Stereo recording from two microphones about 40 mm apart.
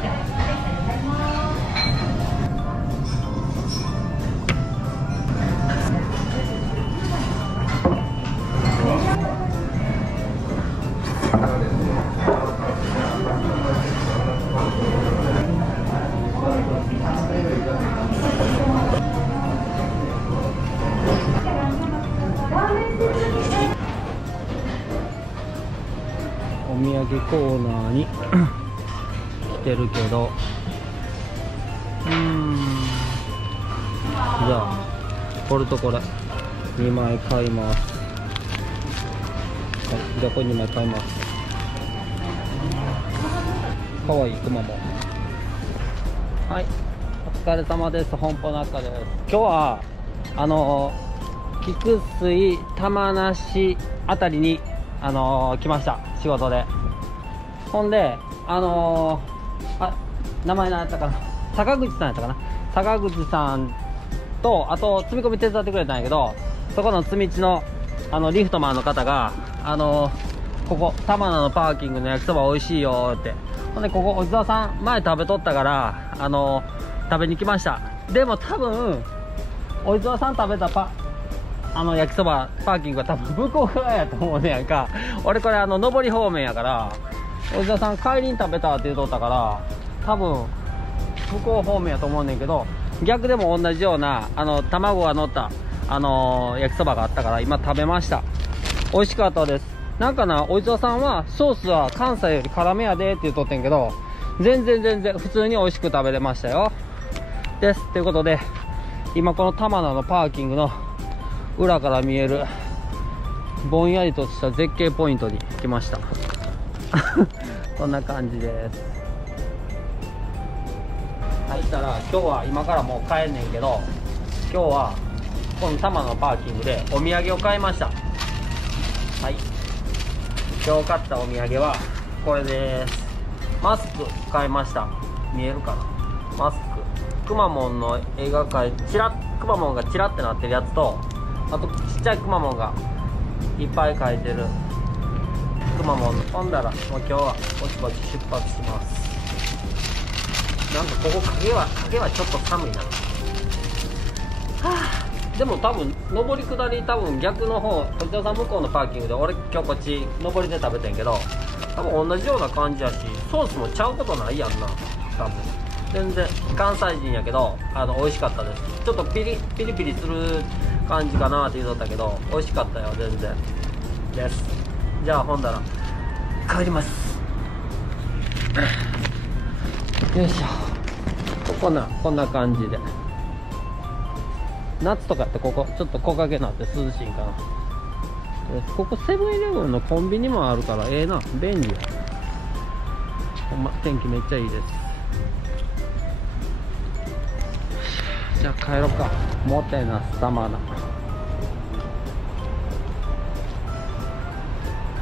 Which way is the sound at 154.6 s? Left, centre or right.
Centre.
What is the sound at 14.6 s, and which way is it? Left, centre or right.
Vehicle, left.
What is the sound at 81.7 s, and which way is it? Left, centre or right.
Speech, left.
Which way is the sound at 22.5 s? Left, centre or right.
Left.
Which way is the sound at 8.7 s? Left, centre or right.
Left.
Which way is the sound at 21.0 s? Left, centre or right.
Left.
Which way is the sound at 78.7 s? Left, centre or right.
Centre.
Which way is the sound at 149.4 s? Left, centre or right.
Left.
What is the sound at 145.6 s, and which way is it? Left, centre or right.
Speech, centre.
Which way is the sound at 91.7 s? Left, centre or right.
Left.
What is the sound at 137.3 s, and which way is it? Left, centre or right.
Speech, centre.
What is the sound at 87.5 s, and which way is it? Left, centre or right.
Speech, centre.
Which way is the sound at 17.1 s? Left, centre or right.
Left.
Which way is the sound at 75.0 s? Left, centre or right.
Left.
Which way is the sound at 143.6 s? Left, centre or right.
Centre.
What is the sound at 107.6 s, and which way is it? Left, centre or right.
Speech, left.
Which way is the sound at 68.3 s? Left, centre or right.
Centre.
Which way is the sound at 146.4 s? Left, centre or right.
Centre.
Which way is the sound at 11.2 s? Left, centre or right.
Left.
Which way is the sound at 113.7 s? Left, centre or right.
Left.